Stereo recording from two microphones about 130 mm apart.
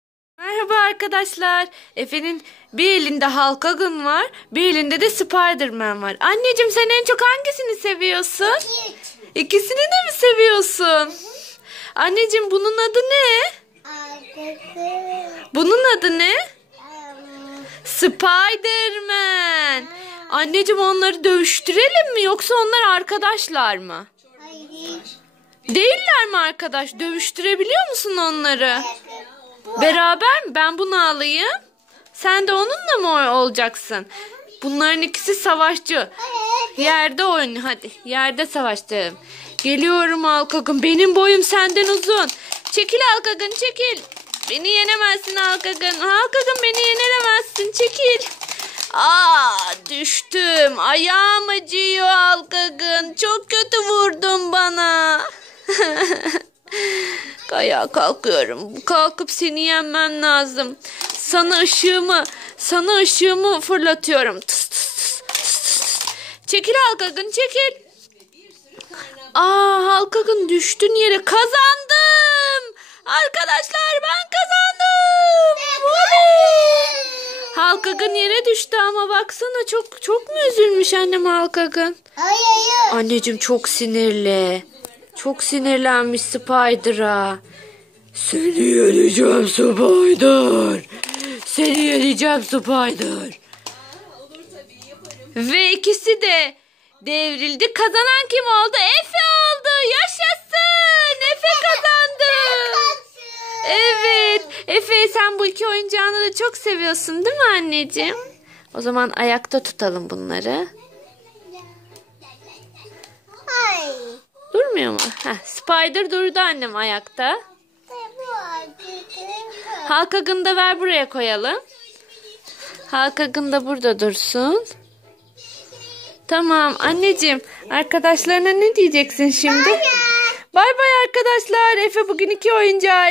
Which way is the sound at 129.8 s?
15° right (ahead or behind).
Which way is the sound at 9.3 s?
Centre (ahead or behind).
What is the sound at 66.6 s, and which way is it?
Speech, centre (ahead or behind).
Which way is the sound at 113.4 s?
20° right (ahead or behind).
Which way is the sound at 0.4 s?
10° left (ahead or behind).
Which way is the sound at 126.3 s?
10° right (ahead or behind).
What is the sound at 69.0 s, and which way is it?
Speech, centre (ahead or behind).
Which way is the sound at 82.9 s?
Centre (ahead or behind).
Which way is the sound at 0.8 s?
Centre (ahead or behind).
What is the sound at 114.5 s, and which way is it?
Speech, 10° right (ahead or behind).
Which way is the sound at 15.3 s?
5° left (ahead or behind).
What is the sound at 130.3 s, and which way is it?
A woman's voice, 5° right (ahead or behind).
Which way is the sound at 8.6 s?
15° right (ahead or behind).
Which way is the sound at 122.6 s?
5° right (ahead or behind).